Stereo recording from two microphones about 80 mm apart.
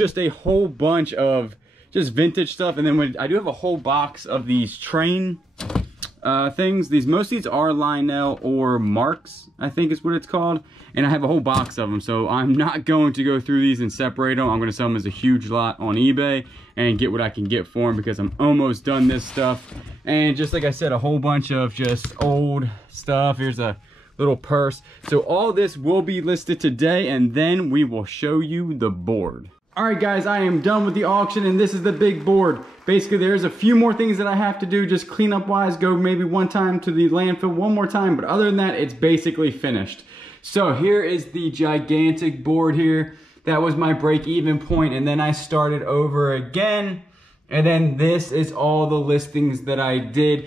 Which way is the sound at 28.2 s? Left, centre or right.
Right.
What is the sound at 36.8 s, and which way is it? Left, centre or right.
Speech, right.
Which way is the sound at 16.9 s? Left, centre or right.
Right.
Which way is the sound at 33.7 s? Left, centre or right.
Centre.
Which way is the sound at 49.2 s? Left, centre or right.
Centre.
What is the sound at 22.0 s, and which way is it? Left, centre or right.
Speech, centre.